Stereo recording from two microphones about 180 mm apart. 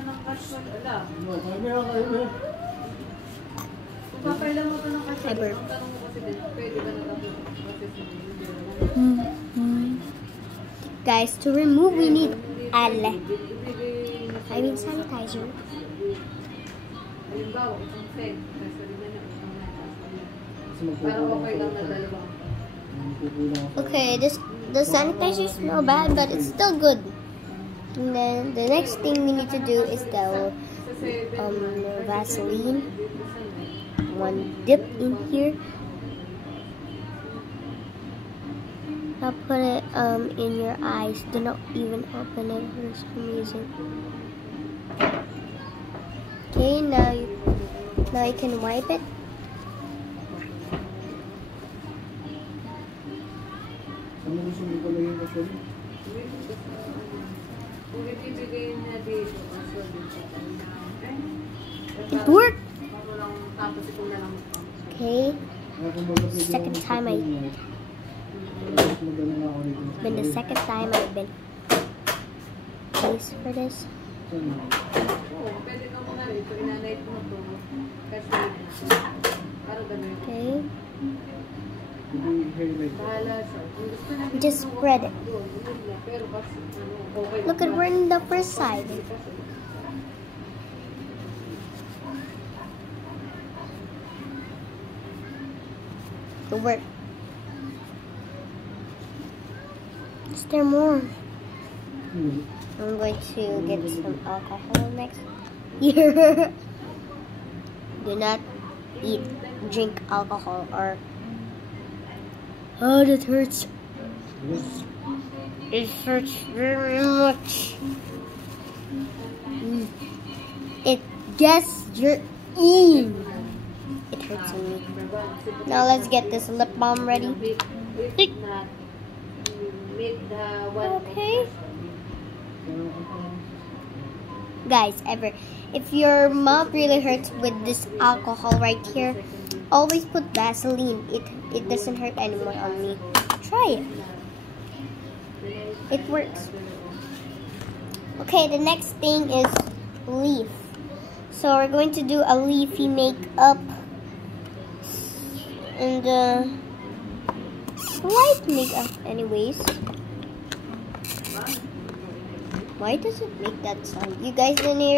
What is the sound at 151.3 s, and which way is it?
A woman's voice, 10° right (ahead or behind).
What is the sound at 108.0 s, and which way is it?
Speech, 10° right (ahead or behind).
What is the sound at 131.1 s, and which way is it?
A child's voice, 10° right (ahead or behind).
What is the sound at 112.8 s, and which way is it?
Speech, 10° right (ahead or behind).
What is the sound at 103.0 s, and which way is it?
Speech, 15° right (ahead or behind).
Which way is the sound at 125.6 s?
15° right (ahead or behind).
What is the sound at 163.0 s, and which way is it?
A woman's voice, 40° right (ahead or behind).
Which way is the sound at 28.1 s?
15° right (ahead or behind).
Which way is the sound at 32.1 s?
15° right (ahead or behind).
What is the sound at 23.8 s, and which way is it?
A woman's voice, 25° right (ahead or behind).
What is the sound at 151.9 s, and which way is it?
Child singing, 10° right (ahead or behind).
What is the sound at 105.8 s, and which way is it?
Speech, 10° right (ahead or behind).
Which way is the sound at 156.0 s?
35° left (ahead or behind).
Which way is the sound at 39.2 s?
10° right (ahead or behind).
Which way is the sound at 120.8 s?
10° right (ahead or behind).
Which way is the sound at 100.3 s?
15° right (ahead or behind).